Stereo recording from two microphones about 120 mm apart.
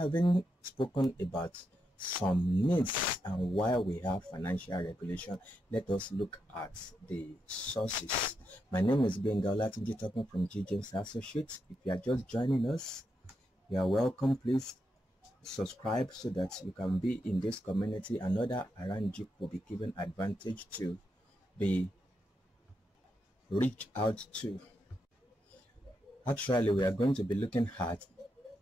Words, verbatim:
having spoken about some needs and why we have financial regulation, let us look at the sources. My name is Gbenga Olatunji, talking from G. James Associates. If you are just joining us, you are welcome. Please subscribe so that you can be in this community and other around you will be given advantage to be reached out to. Actually, we are going to be looking at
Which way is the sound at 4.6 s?
40° left (ahead or behind).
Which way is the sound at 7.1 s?
10° left (ahead or behind).